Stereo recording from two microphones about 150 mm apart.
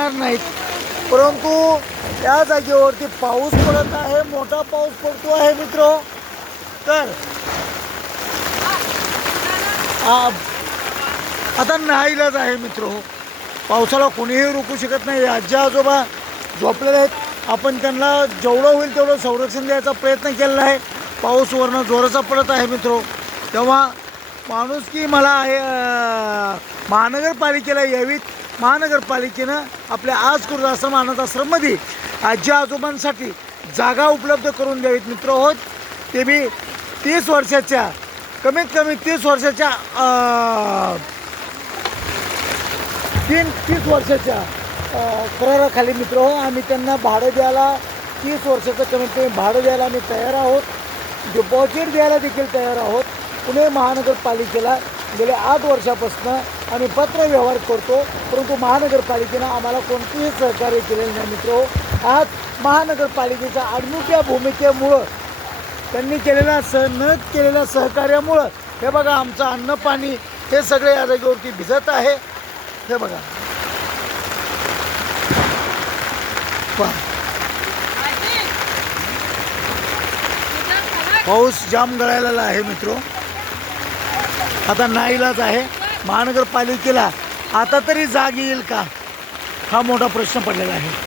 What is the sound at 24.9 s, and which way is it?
Speech, 10° right (ahead or behind).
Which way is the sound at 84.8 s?
10° right (ahead or behind).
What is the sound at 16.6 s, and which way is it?
Speech, 30° right (ahead or behind).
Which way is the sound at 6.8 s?
Centre (ahead or behind).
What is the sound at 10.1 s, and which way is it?
Speech, 35° right (ahead or behind).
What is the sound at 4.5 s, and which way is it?
Speech, 15° left (ahead or behind).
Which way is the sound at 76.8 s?
30° left (ahead or behind).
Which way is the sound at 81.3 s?
5° right (ahead or behind).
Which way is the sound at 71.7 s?
10° left (ahead or behind).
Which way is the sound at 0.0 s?
10° right (ahead or behind).